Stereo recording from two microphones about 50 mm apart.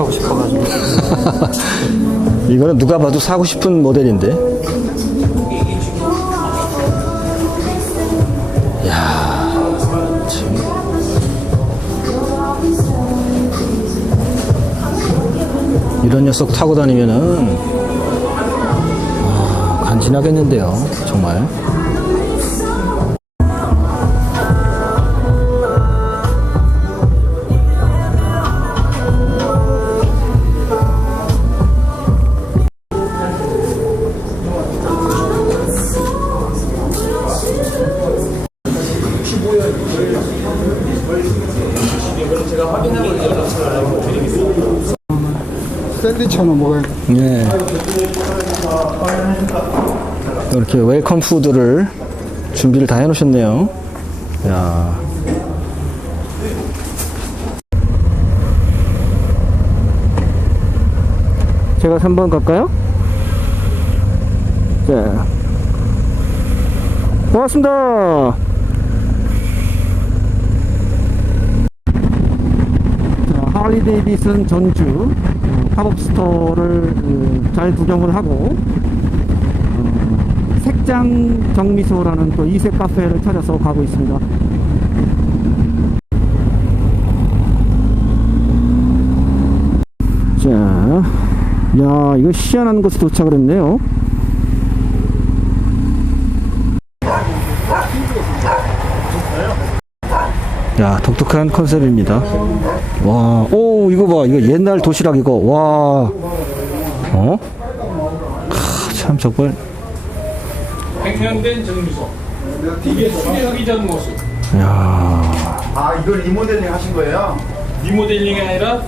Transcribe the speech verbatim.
하고 싶어가지고. 이거는 누가 봐도 사고 싶은 모델인데. 야, 참. 이런 녀석 타고 다니면은 아, 간지나겠는데요, 정말. 샌드위치 하나 먹어야 돼. 네. 이렇게 웰컴 푸드를 준비를 다 해놓으셨네요. 야. 제가 삼 번 갈까요? 자. 고맙습니다. 할리 데이비슨 전주 팝업 스토어를 잘 구경을 하고 어, 색장 정미소라는 또 이색 카페를 찾아서 가고 있습니다. 자, 야, 이거 희한한 곳에 도착을 했네요. 야, 독특한 컨셉입니다. 와, 오, 이거 봐. 이거 옛날 도시락 이거. 와, 어? 크, 참, 정말. 팽현된 정미소. 이게 수리하기 전 모습. 야. 아, 이걸 리모델링 하신 거예요? 리모델링이 아니라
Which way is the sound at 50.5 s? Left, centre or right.
Right.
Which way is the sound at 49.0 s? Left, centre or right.
Centre.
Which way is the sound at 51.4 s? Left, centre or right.
Centre.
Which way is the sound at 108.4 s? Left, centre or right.
Centre.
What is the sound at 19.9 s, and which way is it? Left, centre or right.
Speech, right.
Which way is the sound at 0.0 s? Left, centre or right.
Right.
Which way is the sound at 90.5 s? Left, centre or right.
Centre.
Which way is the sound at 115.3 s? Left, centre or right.
Centre.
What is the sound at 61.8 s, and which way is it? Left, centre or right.
A man's voice, right.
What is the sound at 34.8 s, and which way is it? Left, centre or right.
Music, centre.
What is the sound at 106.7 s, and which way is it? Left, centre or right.
Bee, right.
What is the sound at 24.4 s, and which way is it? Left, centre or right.
Music, right.